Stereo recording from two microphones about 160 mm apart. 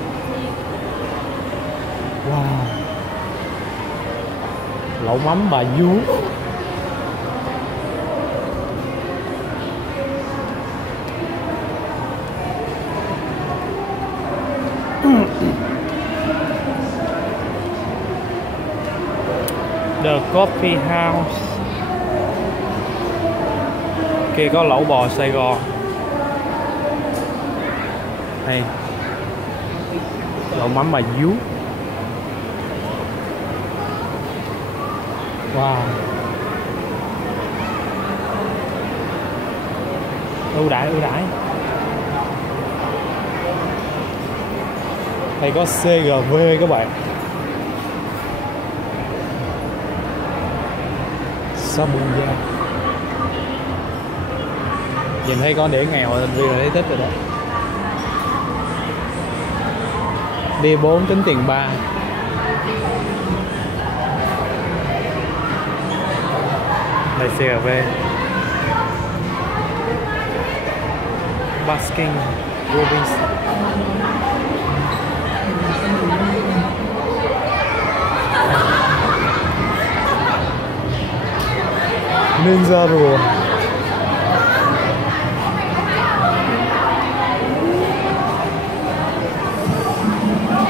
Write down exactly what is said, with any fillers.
Wow, lẩu mắm bà vú. The Coffee House. Kia có lẩu bò Sài Gòn. Đây, lẩu mắm bà vú. Wow, ưu đãi ưu đãi. Đây có xê giê vê các bạn. Sabuya. Nhìn thấy con đĩa nghèo là vì là thấy thích rồi đó. Bia bốn tính tiền ba. Đây xê giê vê. Baskin Robbins. Ninja Roll.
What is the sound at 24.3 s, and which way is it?
Speech, 10° left (ahead or behind).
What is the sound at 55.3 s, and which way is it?
Speech, 30° left (ahead or behind).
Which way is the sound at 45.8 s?
25° left (ahead or behind).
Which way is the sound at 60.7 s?
30° left (ahead or behind).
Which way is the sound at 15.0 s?
25° left (ahead or behind).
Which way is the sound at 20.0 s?
5° left (ahead or behind).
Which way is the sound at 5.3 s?
25° left (ahead or behind).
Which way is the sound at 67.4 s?
15° left (ahead or behind).